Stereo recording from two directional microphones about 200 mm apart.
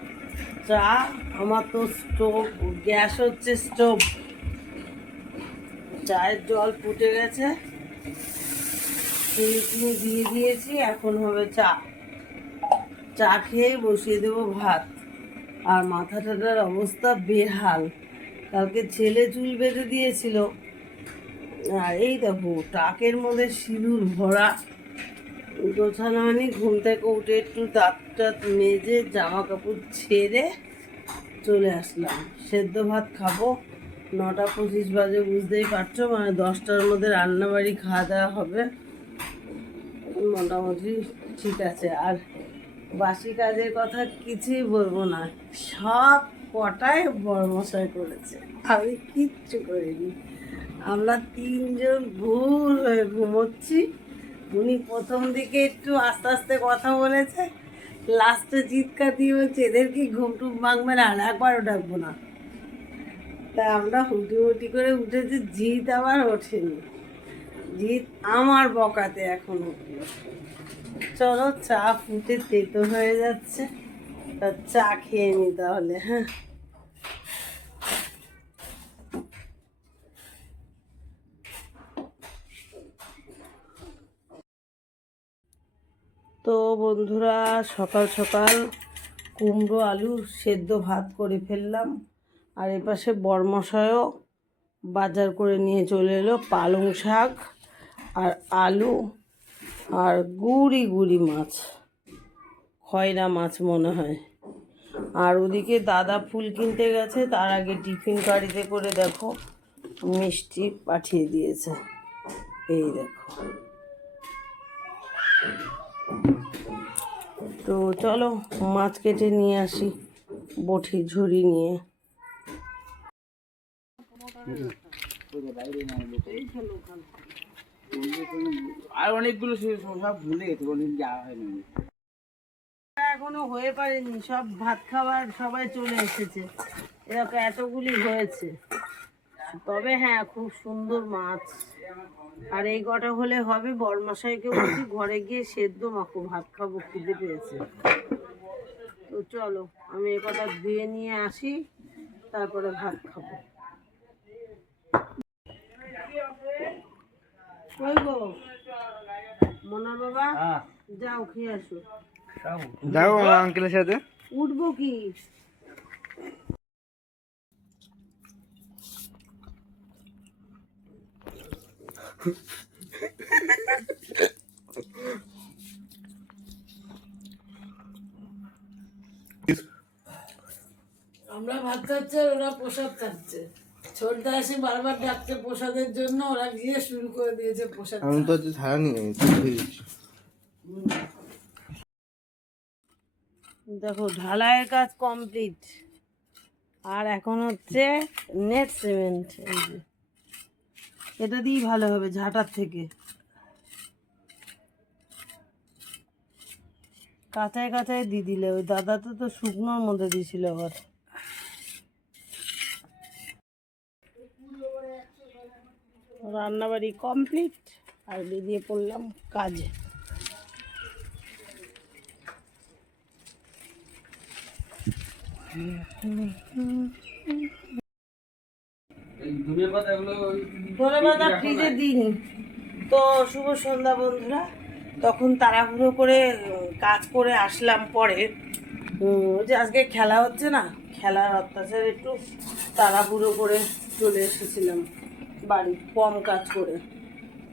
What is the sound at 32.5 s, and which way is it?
Speech, 5° left (ahead or behind).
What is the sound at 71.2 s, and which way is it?
A woman's voice, centre (ahead or behind).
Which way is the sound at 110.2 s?
10° left (ahead or behind).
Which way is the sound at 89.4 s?
10° left (ahead or behind).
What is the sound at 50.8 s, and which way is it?
Speech, centre (ahead or behind).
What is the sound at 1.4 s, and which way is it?
Speech, 10° left (ahead or behind).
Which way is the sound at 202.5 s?
15° left (ahead or behind).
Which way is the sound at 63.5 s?
Centre (ahead or behind).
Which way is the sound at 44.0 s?
5° right (ahead or behind).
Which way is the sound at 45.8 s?
Centre (ahead or behind).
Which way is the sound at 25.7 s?
5° left (ahead or behind).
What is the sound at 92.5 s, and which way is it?
Speech, 10° right (ahead or behind).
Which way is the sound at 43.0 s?
15° right (ahead or behind).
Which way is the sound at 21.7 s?
15° left (ahead or behind).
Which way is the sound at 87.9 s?
5° left (ahead or behind).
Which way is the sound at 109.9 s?
10° right (ahead or behind).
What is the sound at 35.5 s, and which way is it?
Speech, centre (ahead or behind).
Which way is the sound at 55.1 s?
Centre (ahead or behind).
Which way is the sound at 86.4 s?
Centre (ahead or behind).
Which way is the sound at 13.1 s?
15° left (ahead or behind).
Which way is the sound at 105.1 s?
10° right (ahead or behind).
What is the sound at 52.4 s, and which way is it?
Speech, centre (ahead or behind).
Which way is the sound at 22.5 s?
10° left (ahead or behind).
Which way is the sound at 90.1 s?
10° left (ahead or behind).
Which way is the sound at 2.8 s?
5° left (ahead or behind).